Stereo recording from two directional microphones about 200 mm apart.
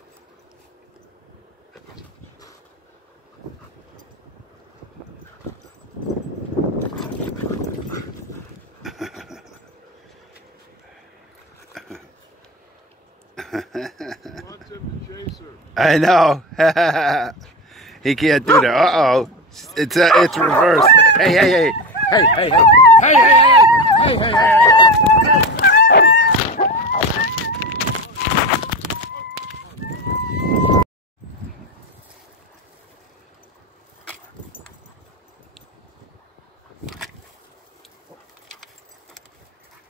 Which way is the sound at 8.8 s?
Centre (ahead or behind).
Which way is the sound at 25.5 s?
60° left (ahead or behind).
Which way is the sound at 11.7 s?
Centre (ahead or behind).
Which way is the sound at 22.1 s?
25° left (ahead or behind).